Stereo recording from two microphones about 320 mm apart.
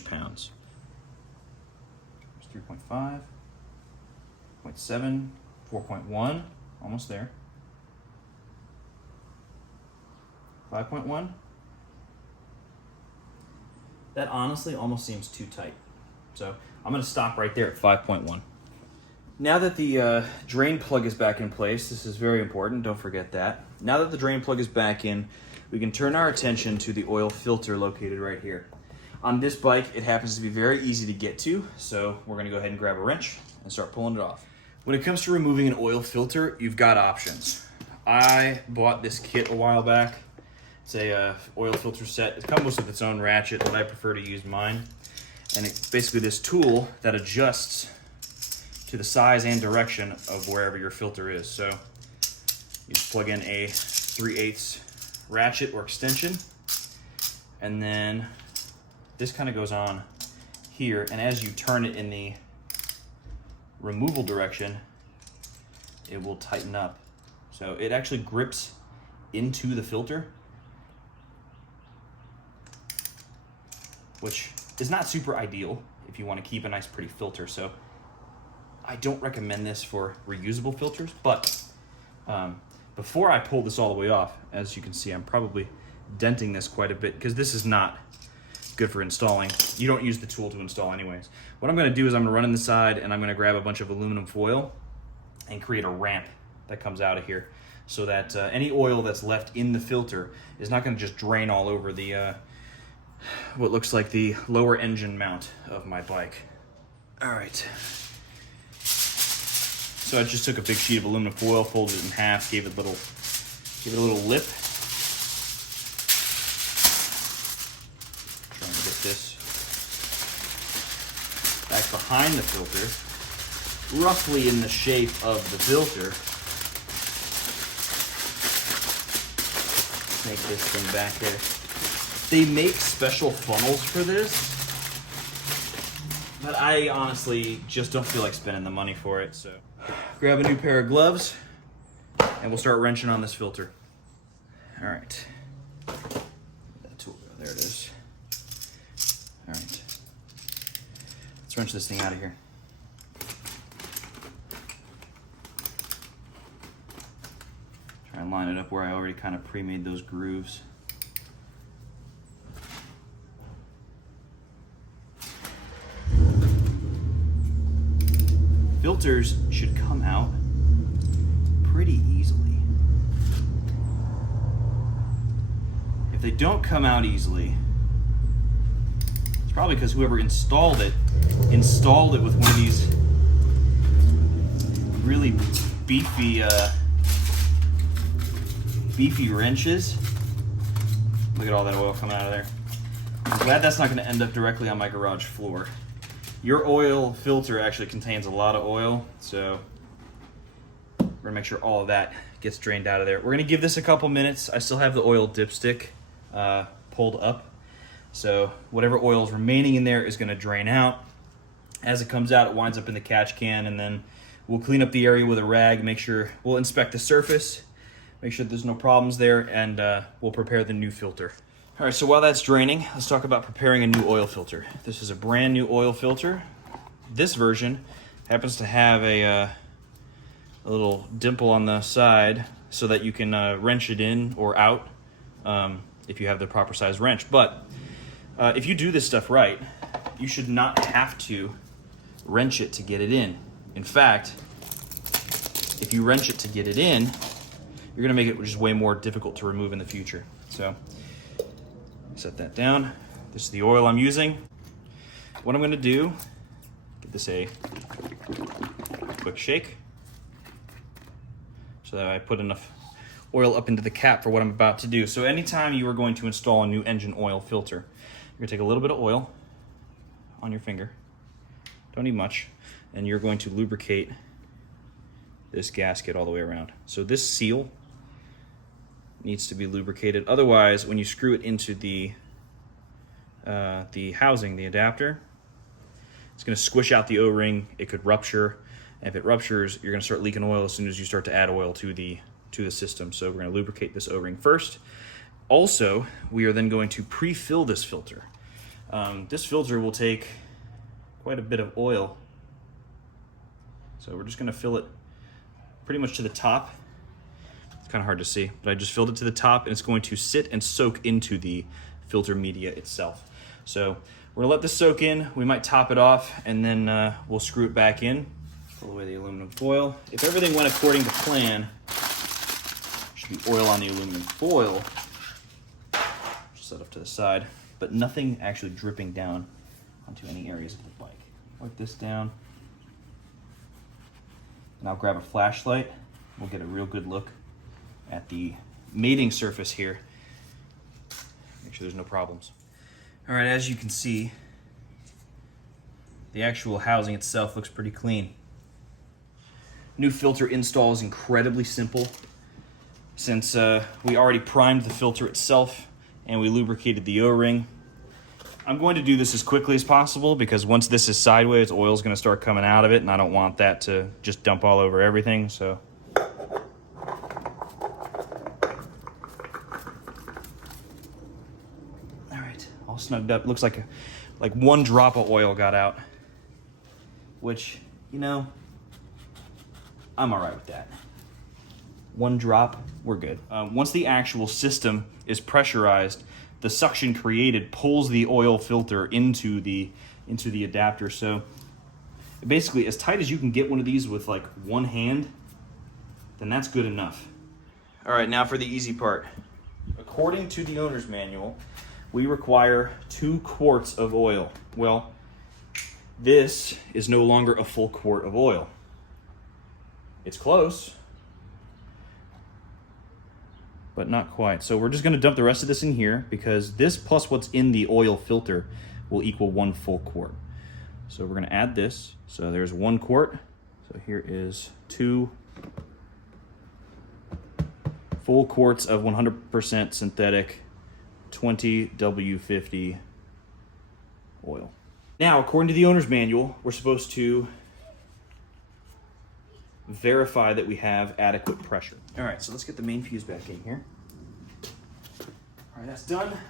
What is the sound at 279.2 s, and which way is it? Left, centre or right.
Speech, right.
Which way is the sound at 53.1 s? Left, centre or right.
Right.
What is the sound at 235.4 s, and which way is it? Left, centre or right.
Speech, right.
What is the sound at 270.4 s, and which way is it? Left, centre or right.
Speech, right.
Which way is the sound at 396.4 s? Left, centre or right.
Right.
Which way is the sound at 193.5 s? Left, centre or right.
Right.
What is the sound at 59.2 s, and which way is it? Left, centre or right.
Speech, right.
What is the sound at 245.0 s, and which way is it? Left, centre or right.
Crumpling, centre.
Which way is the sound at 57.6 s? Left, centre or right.
Right.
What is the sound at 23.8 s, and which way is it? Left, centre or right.
Speech, centre.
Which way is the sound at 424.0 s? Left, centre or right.
Centre.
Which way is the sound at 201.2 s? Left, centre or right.
Right.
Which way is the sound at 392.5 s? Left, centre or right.
Right.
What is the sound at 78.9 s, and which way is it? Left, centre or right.
Cutlery, right.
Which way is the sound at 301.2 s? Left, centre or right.
Right.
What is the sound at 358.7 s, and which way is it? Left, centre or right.
A man's voice, right.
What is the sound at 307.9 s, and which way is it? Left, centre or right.
Speech, right.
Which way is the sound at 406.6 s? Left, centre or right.
Left.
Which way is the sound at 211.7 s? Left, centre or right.
Right.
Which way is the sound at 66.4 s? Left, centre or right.
Right.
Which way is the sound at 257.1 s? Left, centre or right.
Right.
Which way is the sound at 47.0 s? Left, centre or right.
Right.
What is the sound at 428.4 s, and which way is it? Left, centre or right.
Speech, centre.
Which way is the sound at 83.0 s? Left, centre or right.
Right.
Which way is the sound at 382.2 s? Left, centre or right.
Right.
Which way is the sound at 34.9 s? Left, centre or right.
Right.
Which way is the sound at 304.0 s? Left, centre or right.
Right.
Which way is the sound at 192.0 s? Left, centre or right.
Right.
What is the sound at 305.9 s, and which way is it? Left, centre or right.
Speech, right.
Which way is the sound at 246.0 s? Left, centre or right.
Right.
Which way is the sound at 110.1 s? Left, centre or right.
Right.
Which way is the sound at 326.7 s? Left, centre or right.
Right.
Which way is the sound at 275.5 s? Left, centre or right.
Right.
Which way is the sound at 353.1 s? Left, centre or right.
Right.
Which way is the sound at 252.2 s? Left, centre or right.
Right.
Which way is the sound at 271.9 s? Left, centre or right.
Right.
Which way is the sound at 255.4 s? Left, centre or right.
Right.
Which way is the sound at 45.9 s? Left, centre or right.
Right.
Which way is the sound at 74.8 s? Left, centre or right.
Right.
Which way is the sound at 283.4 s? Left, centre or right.
Right.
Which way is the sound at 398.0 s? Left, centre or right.
Centre.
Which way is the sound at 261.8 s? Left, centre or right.
Right.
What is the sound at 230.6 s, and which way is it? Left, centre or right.
Speech, right.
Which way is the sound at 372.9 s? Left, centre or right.
Right.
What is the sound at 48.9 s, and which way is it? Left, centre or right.
Speech, right.